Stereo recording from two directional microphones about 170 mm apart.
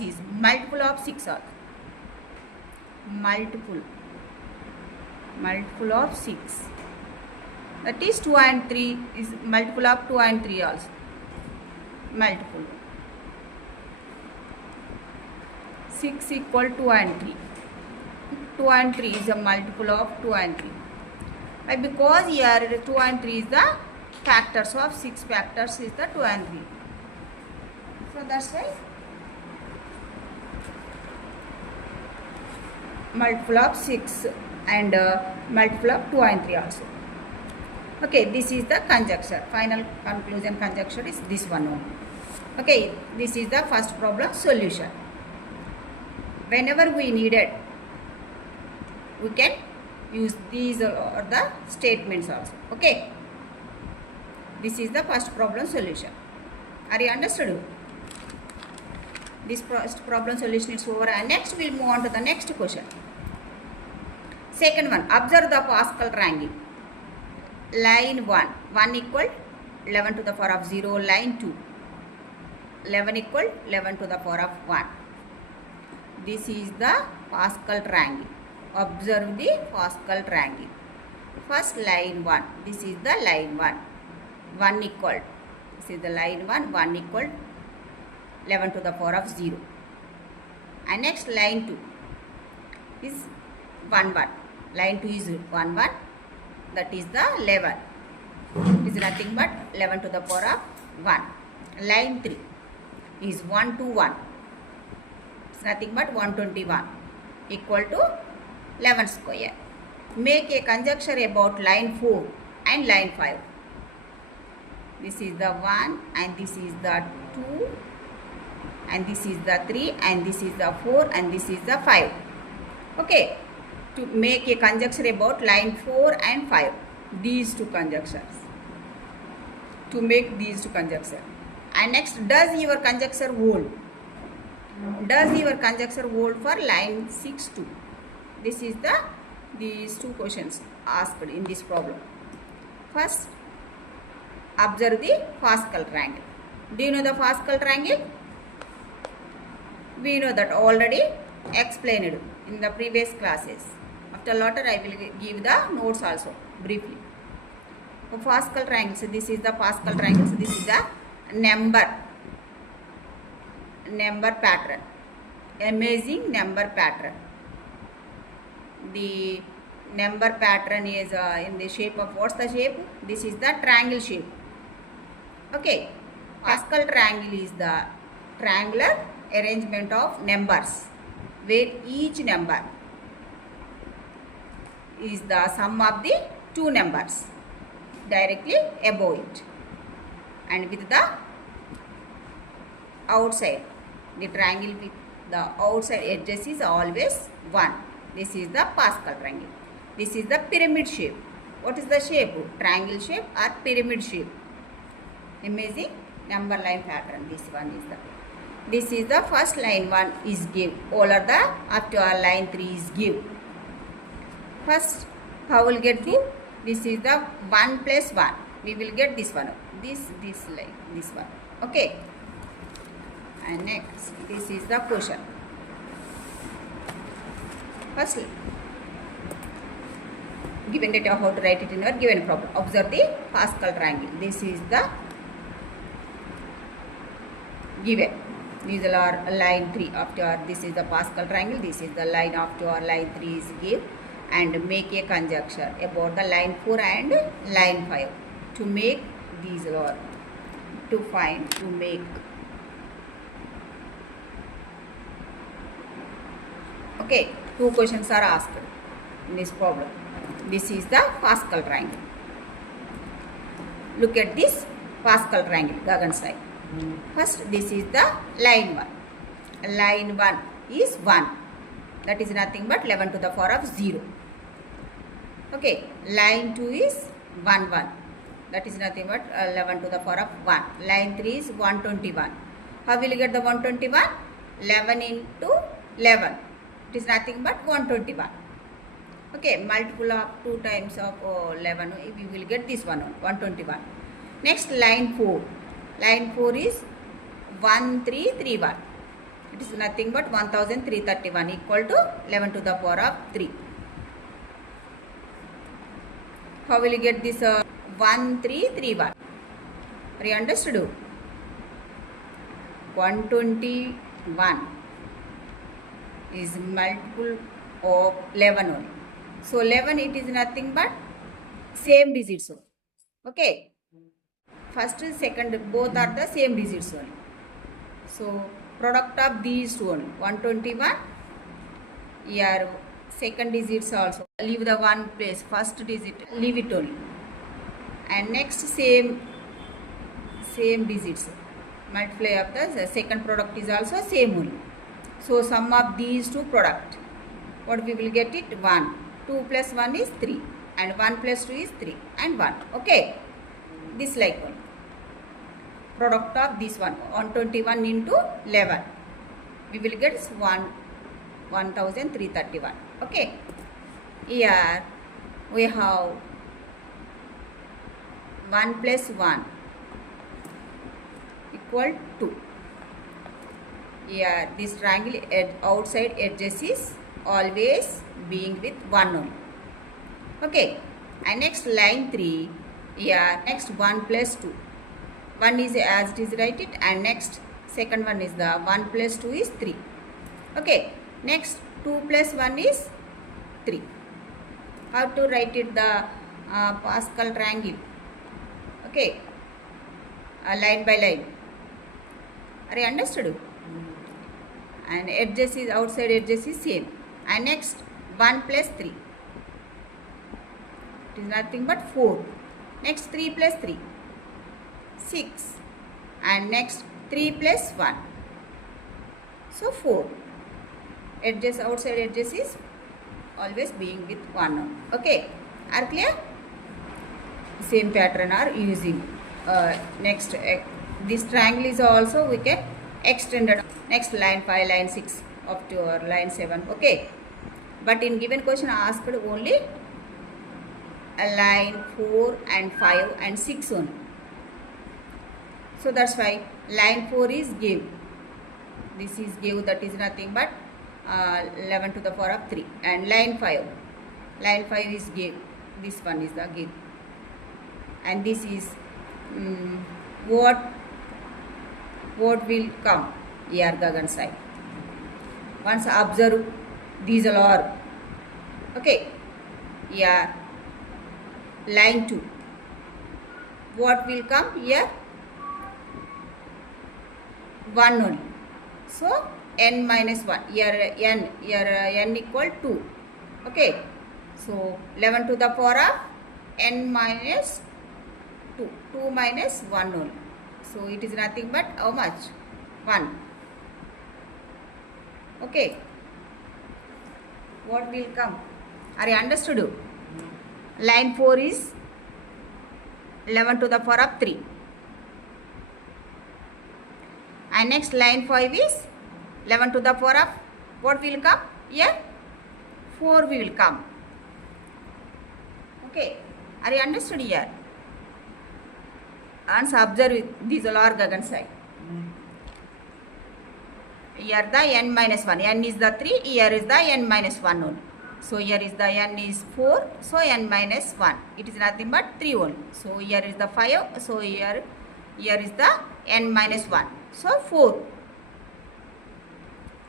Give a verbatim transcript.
is multiple of six or multiple multiple of six, that is two and three is multiple of two and three also multiple. six equal two and three, two and three is a multiple of two and three. Why? Because here two and three is the factors of six, factors is the two and three. So that's why multiple of six and uh, multiple of two and three also. Okay, this is the conjecture. Final conclusion conjecture is this one only. Okay, this is the first problem solution. Whenever we needed, we can use these or the statements also. Okay, this is the first problem solution. Are you understood? This first problem solution is over, and next we will move on to the next question. Second one, observe the Pascal ranking. Line one, one equal eleven to the power of zero. Line two, eleven equal eleven to the power of one. This is the Pascal ranking. Observe the Pascal ranking. First line one, this is the line one. one equal, this is the line one, one equal eleven to the power of zero. And next line two is one one. Line two is one one, that is the eleven. It is nothing but eleven to the power of one. Line three is one two one. It's nothing but one twenty-one equal to eleven square. Make a conjecture about line four and line five. This is the one and this is the two and this is the three and this is the four and this is the five. Okay, to make a conjecture about line four and five, these two conjectures, to make these two conjecture. And next, does your conjecture hold? Does your conjecture hold for line six two? This is the these two questions asked in this problem. First, observe the Pascal triangle. Do you know the Pascal triangle? We know that already explained in the previous classes. After later I will give the notes also briefly. So Pascal triangle, so this is the Pascal triangle, so this is the number number pattern, amazing number pattern. The number pattern is uh, in the shape of, what's the shape? This is the triangle shape. Okay, Pascal triangle is the triangular arrangement of numbers where each number is the sum of the two numbers directly above it, and with the outside, the triangle with the outside edges is always one. This is the Pascal triangle. This is the pyramid shape. What is the shape? Triangle shape or pyramid shape. Amazing number line pattern. This one is the. This is the first line one is give. All are the up to our line three is give. First, how will get the? This is the one plus one. We will get this one. This this line this one. Okay. And next, this is the question. First, given data, how to write it in our given problem. Observe the Pascal triangle. This is the given. These are line three after this is the Pascal triangle. This is the line after line three is give, and make a conjecture about the line four and line five. To make these are to find to make. Okay, two questions are asked in this problem. This is the Pascal triangle. Look at this Pascal triangle, Gagan side. First, this is the line one. Line one is one. That is nothing but eleven to the power of zero. Okay, line two is one one. That is nothing but eleven to the power of one. Line three is one twenty-one. How will you get the one twenty-one? eleven into eleven. It is nothing but one twenty-one. Okay, multiple of two times of uh, eleven, we will get this one, one twenty-one. Next, line four. Line four is one three three one. It is nothing but one thousand three hundred thirty-one equal to eleven to the power of three. How will you get this uh, one three three one? Are you understood? one twenty-one is multiple of eleven only. So eleven, it is nothing but same digits. Okay. First and second, both are the same digits only. So product of these two only. one twenty-one. Here second digits also. Leave the one place. First digit, leave it only. And next same same digits. Multiply of the second product is also same only. So sum of these two product. What we will get it? one. two plus one is three. And one plus two is three. And one. Okay. This like one. Product of this one. one twenty-one into eleven. We will get one. one thousand three hundred thirty-one. Okay. Here we have one plus one equal two. Here this triangle ed outside edges is always being with one only. Okay. And next line three. Here next one plus two. one is as it is, write it, and next second one is the one plus two is three. Okay. Next two plus one is three. How to write it? The uh, Pascal triangle. Okay. Uh, line by line. Are you understood? And edges is outside edges is same. And next one plus three. It is nothing but four. Next three plus three. six. And next three plus one. So four. Edges outside edges is always being with one. Okay. Are clear? Same pattern are using. Uh, next uh, this triangle is also we can extend it. Next line five, line six up to our line seven. Okay. But in given question asked only a line four and five and six only. So that's why line four is give. This is give, that is nothing but uh, eleven to the power of three. And line five. Line five is give. This one is the give. And this is um, what what will come here Gagan side. Once observe these all are. Okay. Here line two. What will come here? one only. So n minus one. Here n, here n equal two. Okay. So eleven to the power of n minus two. two minus one only. So it is nothing but how much? one. Okay. What will come? Are you understood? Line four is eleven to the power of three. And next line five is eleven to the power of what will come? Here four will come. Okay. Are you understood here? And observe these all are Gagan side. Here the n minus one. N is the three. Here is the n minus one only. So here is the n is four. So n minus one. It is nothing but three only. So here is the five. So here, here is the n minus one. So four.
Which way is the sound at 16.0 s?
80° right.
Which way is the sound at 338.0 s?
65° right (ahead or behind).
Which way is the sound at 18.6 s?
75° right (ahead or behind).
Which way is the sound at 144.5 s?
65° right (ahead or behind).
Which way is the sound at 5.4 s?
75° right (ahead or behind).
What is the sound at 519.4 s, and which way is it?
A woman's voice, 75° right (ahead or behind).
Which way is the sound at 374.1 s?
65° right (ahead or behind).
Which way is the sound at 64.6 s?
65° right (ahead or behind).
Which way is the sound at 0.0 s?
75° right (ahead or behind).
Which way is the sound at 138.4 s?
60° right (ahead or behind).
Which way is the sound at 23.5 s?
80° right.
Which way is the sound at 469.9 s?
65° right (ahead or behind).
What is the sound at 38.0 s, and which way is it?
A woman's voice, 70° right (ahead or behind).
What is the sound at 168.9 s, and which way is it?
A woman's voice, 65° right (ahead or behind).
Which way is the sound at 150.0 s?
65° right (ahead or behind).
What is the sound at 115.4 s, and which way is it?
A woman's voice, 65° right (ahead or behind).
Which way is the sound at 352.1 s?
65° right (ahead or behind).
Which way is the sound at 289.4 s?
65° right (ahead or behind).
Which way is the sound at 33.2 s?
65° right (ahead or behind).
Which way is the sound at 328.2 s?
65° right (ahead or behind).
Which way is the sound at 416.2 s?
65° right (ahead or behind).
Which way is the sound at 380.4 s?
65° right (ahead or behind).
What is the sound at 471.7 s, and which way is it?
A woman's voice, 65° right (ahead or behind).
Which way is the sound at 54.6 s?
65° right (ahead or behind).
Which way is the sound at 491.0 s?
65° right (ahead or behind).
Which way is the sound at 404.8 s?
65° right (ahead or behind).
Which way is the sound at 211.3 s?
65° right (ahead or behind).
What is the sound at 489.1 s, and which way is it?
A woman's voice, 60° right (ahead or behind).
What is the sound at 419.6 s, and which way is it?
A woman's voice, 60° right (ahead or behind).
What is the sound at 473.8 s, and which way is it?
A woman's voice, 65° right (ahead or behind).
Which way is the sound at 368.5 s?
60° right (ahead or behind).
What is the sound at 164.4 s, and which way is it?
A woman's voice, 65° right (ahead or behind).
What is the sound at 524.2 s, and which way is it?
A woman's voice, 80° right.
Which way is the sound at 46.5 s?
65° right (ahead or behind).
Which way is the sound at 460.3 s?
65° right (ahead or behind).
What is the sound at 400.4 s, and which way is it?
A woman's voice, 65° right (ahead or behind).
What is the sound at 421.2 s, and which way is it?
A woman's voice, 65° right (ahead or behind).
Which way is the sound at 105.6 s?
65° right (ahead or behind).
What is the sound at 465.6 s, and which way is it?
A woman's voice, 65° right (ahead or behind).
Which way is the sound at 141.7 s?
65° right (ahead or behind).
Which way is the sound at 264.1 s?
65° right (ahead or behind).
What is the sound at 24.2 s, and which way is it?
A woman's voice, 80° right.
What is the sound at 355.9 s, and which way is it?
A woman's voice, 65° right (ahead or behind).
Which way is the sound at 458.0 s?
65° right (ahead or behind).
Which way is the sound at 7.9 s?
75° right (ahead or behind).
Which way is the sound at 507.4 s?
80° right.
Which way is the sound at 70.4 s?
65° right (ahead or behind).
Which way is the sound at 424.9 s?
65° right (ahead or behind).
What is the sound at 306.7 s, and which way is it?
A woman's voice, 65° right (ahead or behind).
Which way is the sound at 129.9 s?
65° right (ahead or behind).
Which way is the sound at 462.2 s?
65° right (ahead or behind).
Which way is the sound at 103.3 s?
60° right (ahead or behind).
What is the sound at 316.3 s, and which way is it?
Speech, 65° right (ahead or behind).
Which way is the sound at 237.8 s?
65° right (ahead or behind).